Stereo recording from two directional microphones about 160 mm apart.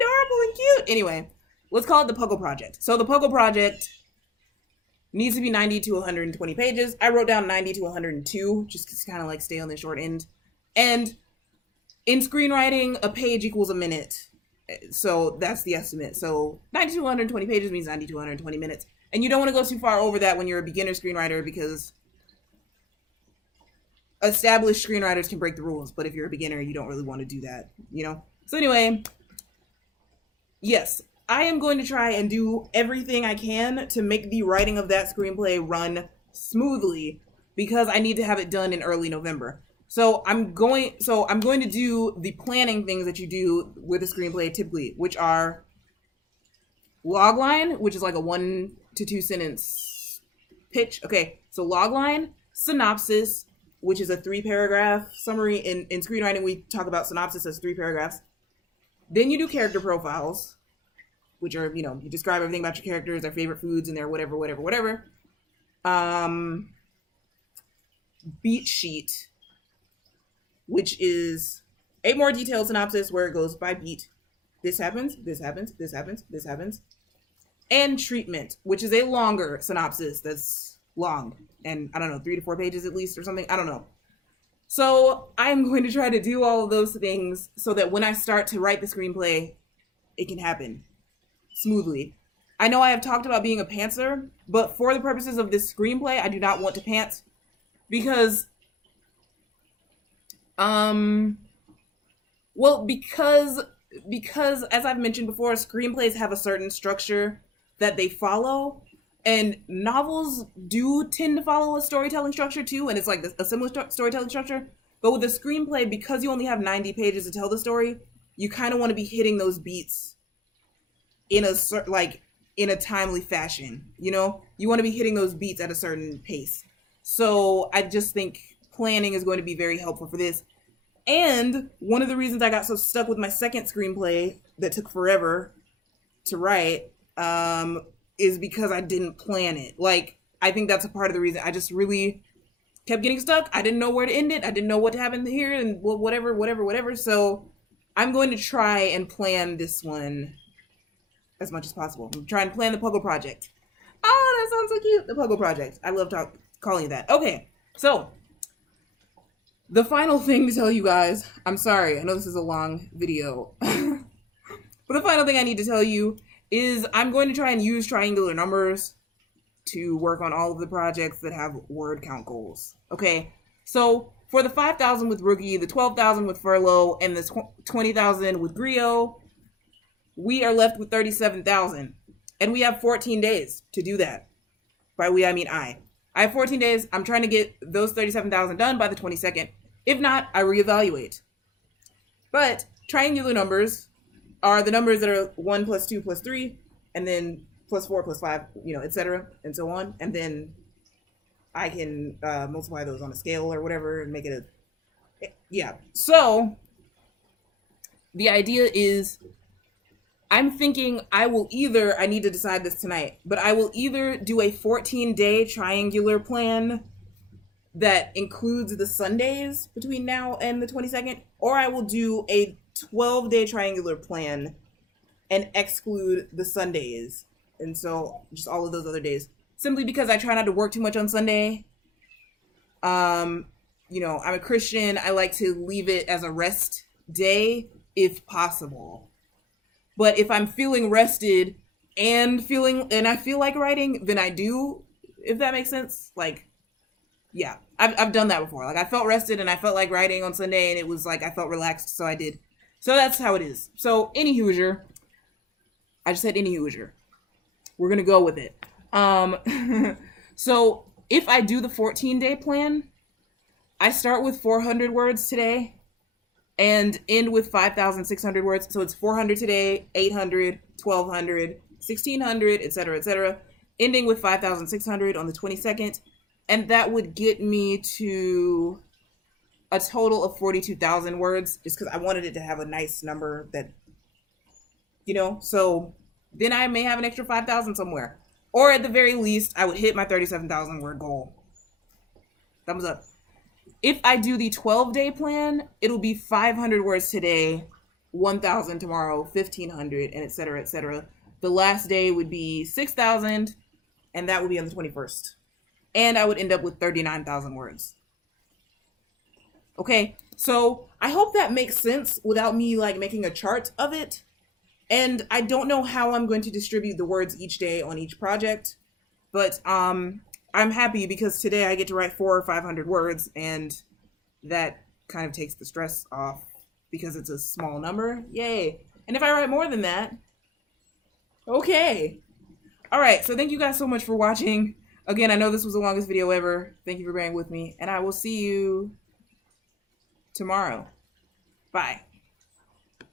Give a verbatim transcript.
adorable and cute. Anyway, let's call it the Puggle Project. So the Puggle Project needs to be ninety to one hundred twenty pages. I wrote down ninety to one hundred two, just to kind of like stay on the short end. And in screenwriting, a page equals a minute. So that's the estimate. So ninety to one hundred twenty pages means ninety to one hundred twenty minutes. And you don't want to go too far over that when you're a beginner screenwriter, because established screenwriters can break the rules. But if you're a beginner, you don't really want to do that, you know? So anyway, yes, I am going to try and do everything I can to make the writing of that screenplay run smoothly, because I need to have it done in early November. So I'm going, so I'm going to do the planning things that you do with a screenplay typically, which are logline, which is like a one to two sentence pitch. Okay, so logline, synopsis, which is a three paragraph summary. In, in screenwriting, we talk about synopsis as three paragraphs. Then you do character profiles, which are, you know, you describe everything about your characters, their favorite foods, and their whatever, whatever, whatever. Um, beat sheet, which is a more detailed synopsis where it goes by beat. This happens, this happens, this happens, this happens. And treatment, which is a longer synopsis that's long. And I don't know, three to four pages at least or something. I don't know. So I'm going to try to do all of those things so that when I start to write the screenplay, it can happen smoothly. I know I have talked about being a pantser, but for the purposes of this screenplay, I do not want to pants because Um, well, because, because as I've mentioned before, screenplays have a certain structure that they follow, and novels do tend to follow a storytelling structure too, and it's like a similar st- storytelling structure, but with a screenplay, because you only have ninety pages to tell the story, you kind of want to be hitting those beats in a certain, like, in a timely fashion, you know? You want to be hitting those beats at a certain pace. So I just think planning is going to be very helpful for this. And one of the reasons I got so stuck with my second screenplay that took forever to write um, is because I didn't plan it. Like, I think that's a part of the reason. I just really kept getting stuck. I didn't know where to end it. I didn't know what to happen here and whatever, whatever, whatever. So I'm going to try and plan this one as much as possible. I'm trying to plan the Puggle Project. Oh, that sounds so cute. The Puggle Project. I love talk- calling it that. Okay, so the final thing to tell you guys, I'm sorry, I know this is a long video, but the final thing I need to tell you is I'm going to try and use triangular numbers to work on all of the projects that have word count goals. Okay, so for the five thousand with Rookie, the twelve thousand with Furlough, and the twenty thousand with Griot, we are left with thirty-seven thousand. And we have fourteen days to do that. By we, I mean I. I have fourteen days. I'm trying to get those thirty-seven thousand done by the twenty-second. If not, I reevaluate. But triangular numbers are the numbers that are one plus two plus three, and then plus four plus five, you know, et cetera, and so on. And then I can uh, multiply those on a scale or whatever and make it a, yeah. So the idea is, I'm thinking I will either, I need to decide this tonight, but I will either do a fourteen day triangular plan that includes the Sundays between now and the twenty-second, or I will do a twelve day triangular plan and exclude the Sundays. And so just all of those other days, simply because I try not to work too much on Sunday. Um, you know, I'm a Christian. I like to leave it as a rest day if possible. But if I'm feeling rested and feeling, and I feel like writing, then I do, if that makes sense. Like, yeah, I've, I've done that before. Like, I felt rested and I felt like writing on Sunday, and it was like, I felt relaxed, so I did. So that's how it is. So, any Hoosier, I just said any Hoosier. We're going to go with it. Um, so if I do the fourteen day plan, I start with four hundred words today and end with five thousand six hundred words. So it's four hundred today, eight hundred, twelve hundred, sixteen hundred, et cetera, et cetera, ending with five thousand six hundred on the twenty-second. And that would get me to a total of forty-two thousand words, just because I wanted it to have a nice number that, you know, so then I may have an extra five thousand somewhere. Or at the very least, I would hit my thirty-seven thousand word goal. Thumbs up. If I do the twelve day plan, it'll be five hundred words today, one thousand tomorrow, fifteen hundred, and et cetera, et cetera. The last day would be six thousand, and that would be on the twenty-first. And I would end up with thirty-nine thousand words. Okay, so I hope that makes sense without me like making a chart of it. And I don't know how I'm going to distribute the words each day on each project, but um, I'm happy because today I get to write four or five hundred words, and that kind of takes the stress off because it's a small number. Yay. And if I write more than that, okay. All right, so thank you guys so much for watching. Again, I know this was the longest video ever. Thank you for bearing with me, and I will see you tomorrow. Bye.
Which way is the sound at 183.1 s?
15° left (ahead or behind).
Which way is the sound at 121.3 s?
15° left (ahead or behind).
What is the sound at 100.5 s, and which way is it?
Speech, 15° left (ahead or behind).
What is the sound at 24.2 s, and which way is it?
Speech, 15° left (ahead or behind).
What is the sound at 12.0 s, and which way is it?
Speech, 15° left (ahead or behind).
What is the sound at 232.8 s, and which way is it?
Speech, 15° left (ahead or behind).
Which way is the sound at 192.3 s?
15° left (ahead or behind).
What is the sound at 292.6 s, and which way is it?
Speech, 15° left (ahead or behind).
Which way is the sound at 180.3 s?
15° left (ahead or behind).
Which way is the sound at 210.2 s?
20° left (ahead or behind).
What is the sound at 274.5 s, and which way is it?
Speech, 25° left (ahead or behind).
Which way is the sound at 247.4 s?
15° left (ahead or behind).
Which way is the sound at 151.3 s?
15° left (ahead or behind).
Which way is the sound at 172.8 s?
25° left (ahead or behind).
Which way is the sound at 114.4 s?
15° left (ahead or behind).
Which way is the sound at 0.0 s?
15° left (ahead or behind).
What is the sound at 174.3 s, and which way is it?
Speech, 25° left (ahead or behind).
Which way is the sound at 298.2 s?
25° left (ahead or behind).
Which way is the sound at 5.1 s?
15° left (ahead or behind).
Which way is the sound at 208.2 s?
25° left (ahead or behind).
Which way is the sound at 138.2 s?
15° left (ahead or behind).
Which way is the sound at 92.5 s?
15° left (ahead or behind).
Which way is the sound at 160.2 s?
20° left (ahead or behind).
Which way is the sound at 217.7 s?
15° left (ahead or behind).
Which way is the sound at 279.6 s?
25° left (ahead or behind).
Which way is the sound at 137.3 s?
15° left (ahead or behind).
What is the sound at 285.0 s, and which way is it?
Speech, 10° left (ahead or behind).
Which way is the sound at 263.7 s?
20° left (ahead or behind).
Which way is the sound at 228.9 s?
15° left (ahead or behind).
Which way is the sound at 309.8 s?
15° left (ahead or behind).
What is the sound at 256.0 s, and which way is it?
Speech, 25° left (ahead or behind).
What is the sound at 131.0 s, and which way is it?
A woman's voice, 15° left (ahead or behind).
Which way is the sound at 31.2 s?
15° left (ahead or behind).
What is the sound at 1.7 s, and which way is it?
Speech, 15° left (ahead or behind).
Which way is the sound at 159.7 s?
20° left (ahead or behind).